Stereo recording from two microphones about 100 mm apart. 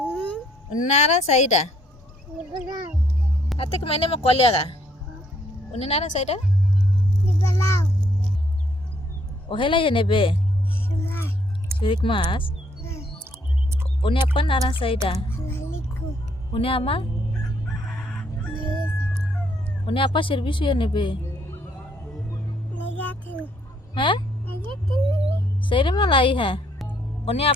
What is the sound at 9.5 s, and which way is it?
Speech, 55° left (ahead or behind).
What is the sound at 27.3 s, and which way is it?
Speech, 80° left.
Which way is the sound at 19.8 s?
55° left (ahead or behind).